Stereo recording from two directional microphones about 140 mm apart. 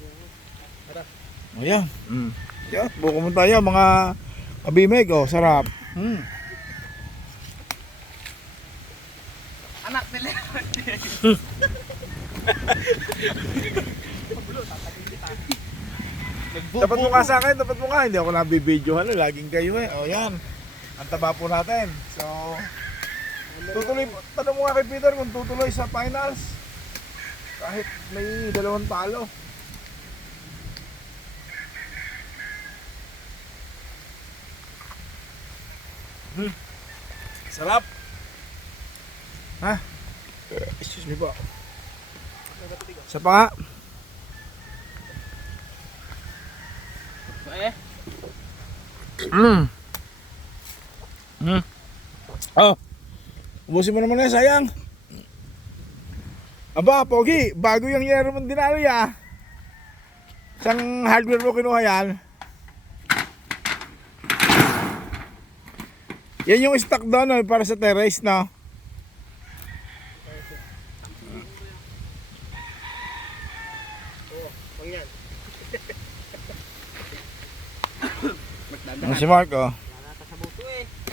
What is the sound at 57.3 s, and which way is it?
Speech, 5° left (ahead or behind).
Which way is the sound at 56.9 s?
25° left (ahead or behind).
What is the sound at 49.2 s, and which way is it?
Speech, centre (ahead or behind).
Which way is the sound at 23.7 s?
20° left (ahead or behind).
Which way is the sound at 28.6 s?
15° left (ahead or behind).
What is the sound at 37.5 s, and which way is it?
Speech, 50° left (ahead or behind).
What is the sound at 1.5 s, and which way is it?
A man's voice, 45° left (ahead or behind).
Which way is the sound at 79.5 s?
Centre (ahead or behind).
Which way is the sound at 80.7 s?
25° right (ahead or behind).